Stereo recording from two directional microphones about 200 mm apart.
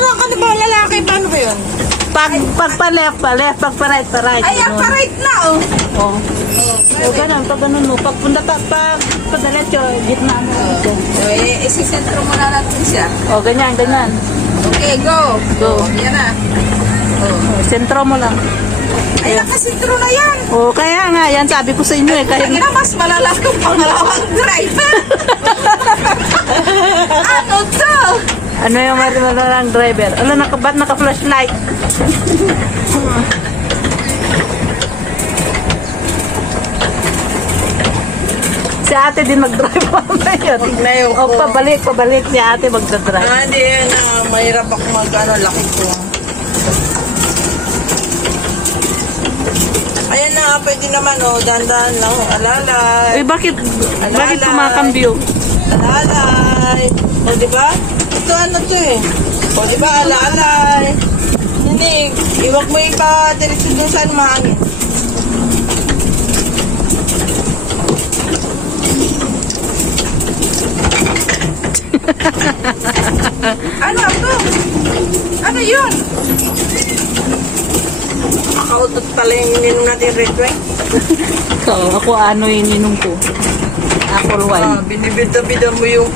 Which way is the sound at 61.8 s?
30° right (ahead or behind).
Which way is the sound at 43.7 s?
40° right (ahead or behind).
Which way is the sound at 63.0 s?
35° right (ahead or behind).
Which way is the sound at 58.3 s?
35° right (ahead or behind).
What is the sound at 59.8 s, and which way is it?
Speech, 35° right (ahead or behind).